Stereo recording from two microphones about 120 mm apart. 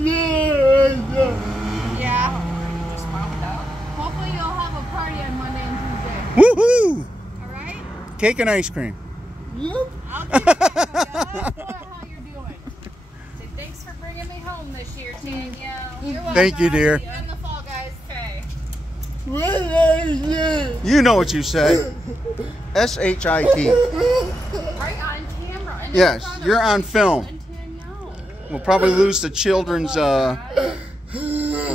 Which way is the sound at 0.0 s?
10° left (ahead or behind).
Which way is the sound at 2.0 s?
15° right (ahead or behind).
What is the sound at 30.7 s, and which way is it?
Gasp, 50° right (ahead or behind).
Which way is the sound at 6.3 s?
10° right (ahead or behind).